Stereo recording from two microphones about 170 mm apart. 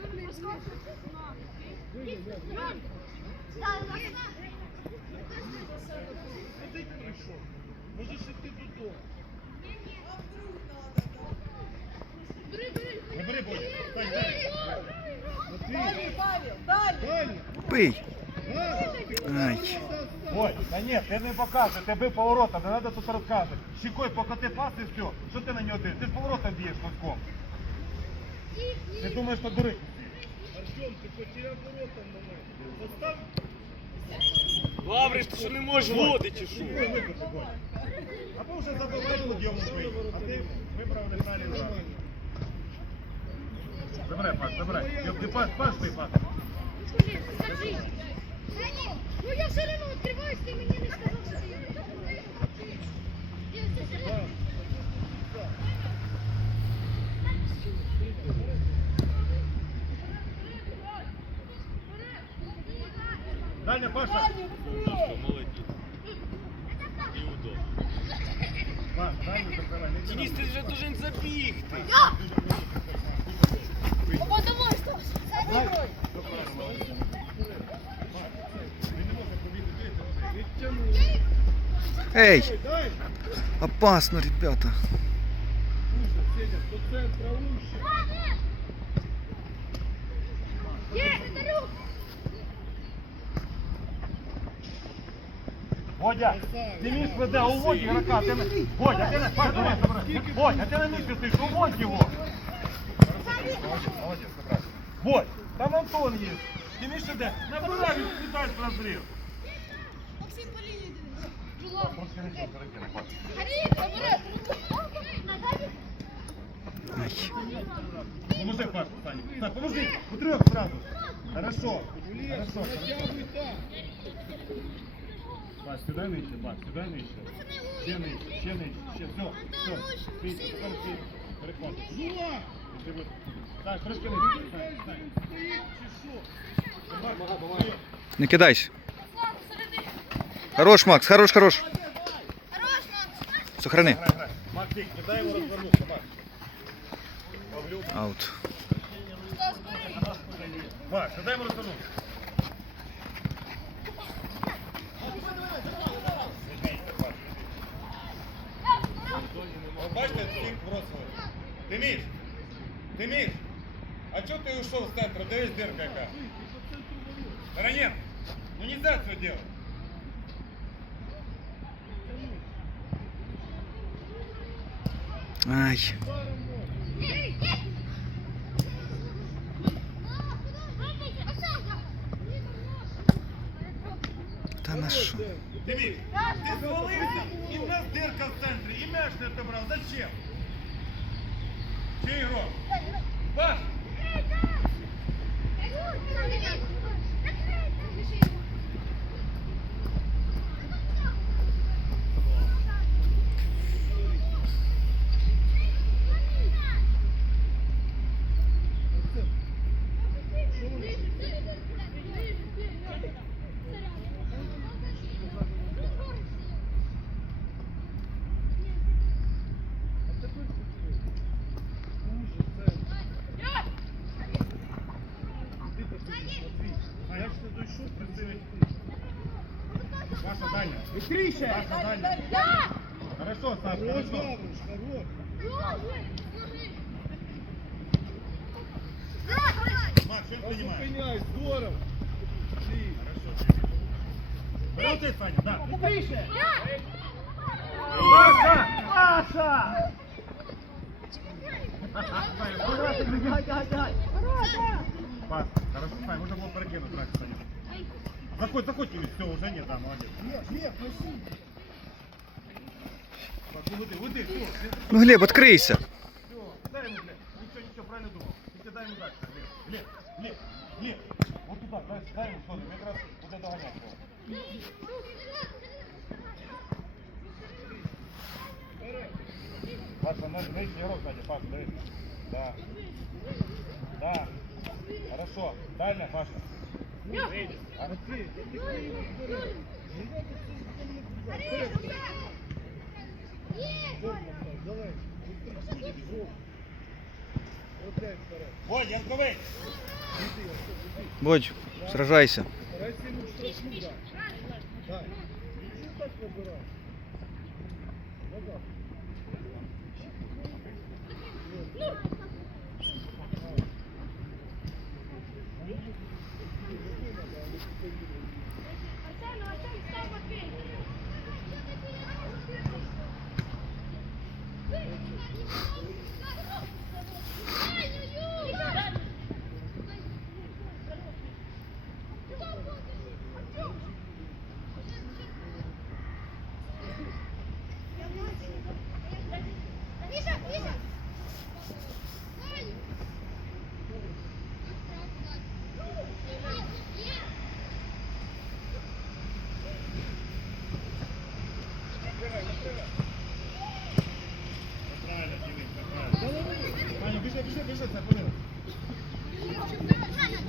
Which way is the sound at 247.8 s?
15° left (ahead or behind).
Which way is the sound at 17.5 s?
15° right (ahead or behind).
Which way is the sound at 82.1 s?
15° right (ahead or behind).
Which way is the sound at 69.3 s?
35° left (ahead or behind).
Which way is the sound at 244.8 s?
40° left (ahead or behind).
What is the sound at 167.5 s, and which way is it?
Speech, 35° left (ahead or behind).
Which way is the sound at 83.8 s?
20° right (ahead or behind).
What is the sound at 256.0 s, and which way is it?
Speech, 30° left (ahead or behind).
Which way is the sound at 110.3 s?
90° right.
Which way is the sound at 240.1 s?
45° left (ahead or behind).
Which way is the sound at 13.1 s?
45° left (ahead or behind).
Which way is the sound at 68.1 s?
65° right (ahead or behind).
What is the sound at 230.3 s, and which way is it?
Speech, 40° left (ahead or behind).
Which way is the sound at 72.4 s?
10° right (ahead or behind).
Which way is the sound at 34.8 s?
55° right (ahead or behind).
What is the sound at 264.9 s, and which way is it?
Speech, 20° right (ahead or behind).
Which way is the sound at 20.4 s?
25° left (ahead or behind).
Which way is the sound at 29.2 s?
20° left (ahead or behind).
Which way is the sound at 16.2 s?
30° left (ahead or behind).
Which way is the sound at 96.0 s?
20° left (ahead or behind).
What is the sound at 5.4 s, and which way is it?
Speech, 15° right (ahead or behind).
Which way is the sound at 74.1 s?
75° right (ahead or behind).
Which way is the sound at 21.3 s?
20° left (ahead or behind).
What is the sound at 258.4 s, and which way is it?
Speech, 35° left (ahead or behind).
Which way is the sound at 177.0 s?
10° right (ahead or behind).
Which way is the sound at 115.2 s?
25° right (ahead or behind).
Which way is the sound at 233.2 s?
30° left (ahead or behind).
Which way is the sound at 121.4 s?
20° left (ahead or behind).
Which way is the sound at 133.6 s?
30° left (ahead or behind).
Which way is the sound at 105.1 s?
10° right (ahead or behind).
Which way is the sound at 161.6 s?
30° left (ahead or behind).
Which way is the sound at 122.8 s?
90° right.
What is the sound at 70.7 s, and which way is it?
Speech, 65° right (ahead or behind).